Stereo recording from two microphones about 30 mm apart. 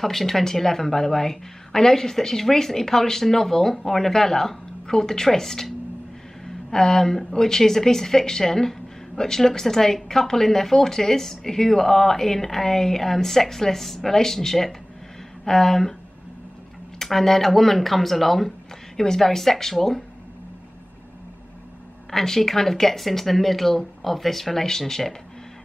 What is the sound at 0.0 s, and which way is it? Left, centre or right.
A woman's voice, centre.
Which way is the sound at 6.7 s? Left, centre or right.
Centre.